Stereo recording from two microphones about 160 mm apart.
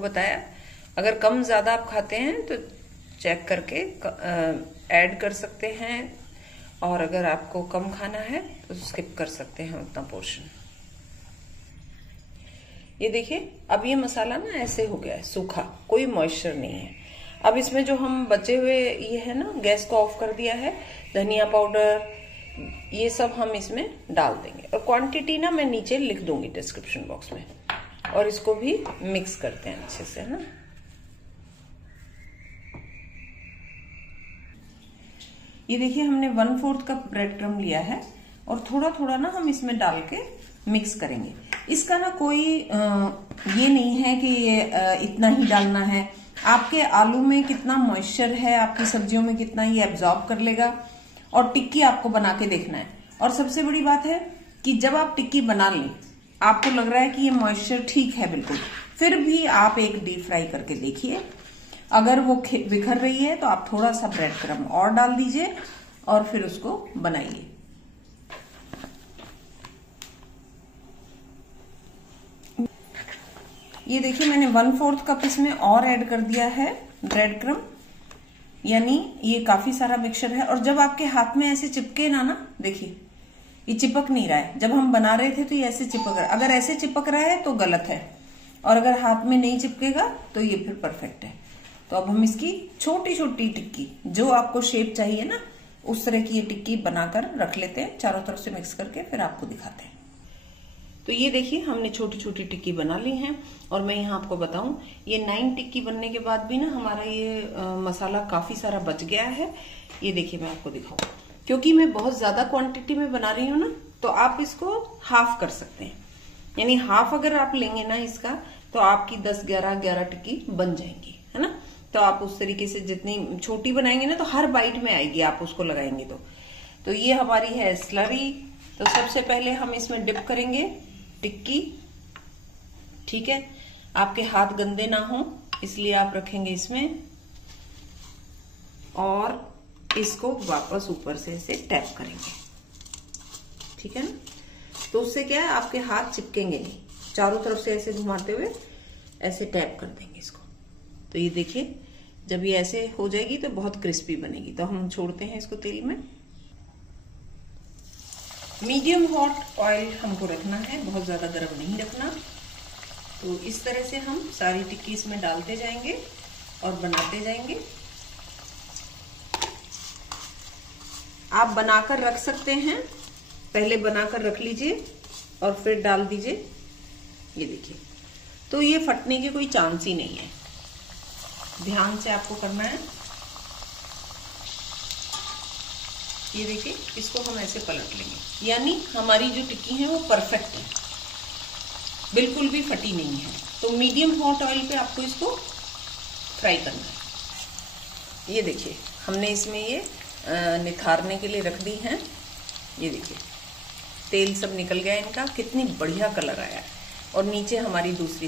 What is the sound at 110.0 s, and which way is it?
Speech, 45° right (ahead or behind).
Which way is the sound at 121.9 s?
30° right (ahead or behind).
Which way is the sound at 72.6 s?
30° left (ahead or behind).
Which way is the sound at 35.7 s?
15° left (ahead or behind).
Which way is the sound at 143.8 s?
25° right (ahead or behind).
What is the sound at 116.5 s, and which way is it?
Speech, 30° right (ahead or behind).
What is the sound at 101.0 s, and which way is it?
A woman's voice, 40° right (ahead or behind).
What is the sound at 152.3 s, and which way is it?
Speech, 25° right (ahead or behind).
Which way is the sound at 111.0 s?
30° right (ahead or behind).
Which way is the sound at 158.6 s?
55° right (ahead or behind).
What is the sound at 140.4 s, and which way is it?
Speech, 20° right (ahead or behind).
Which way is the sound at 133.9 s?
35° right (ahead or behind).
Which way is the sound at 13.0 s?
5° left (ahead or behind).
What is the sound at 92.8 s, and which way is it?
A woman's voice, 20° left (ahead or behind).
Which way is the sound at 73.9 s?
20° left (ahead or behind).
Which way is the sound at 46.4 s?
25° left (ahead or behind).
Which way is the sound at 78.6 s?
20° left (ahead or behind).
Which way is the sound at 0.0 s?
Centre (ahead or behind).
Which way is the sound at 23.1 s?
5° left (ahead or behind).